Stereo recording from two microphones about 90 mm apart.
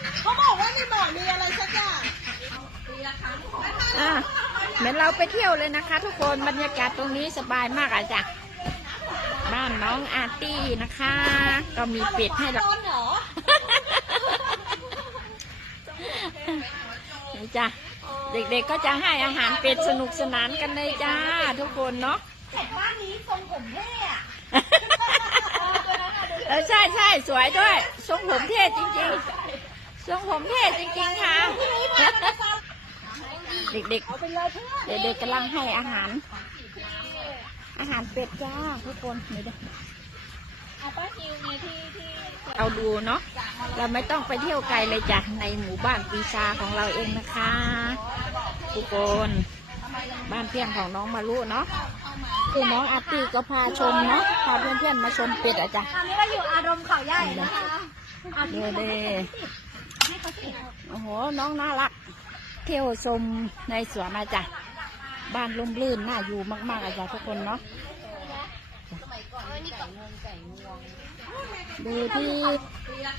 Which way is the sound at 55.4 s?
40° right (ahead or behind).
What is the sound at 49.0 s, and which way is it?
Speech, centre (ahead or behind).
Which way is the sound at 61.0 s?
20° right (ahead or behind).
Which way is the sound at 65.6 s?
30° right (ahead or behind).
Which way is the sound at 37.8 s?
30° right (ahead or behind).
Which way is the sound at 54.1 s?
45° right (ahead or behind).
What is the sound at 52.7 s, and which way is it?
Speech, 60° right (ahead or behind).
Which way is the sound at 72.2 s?
45° right (ahead or behind).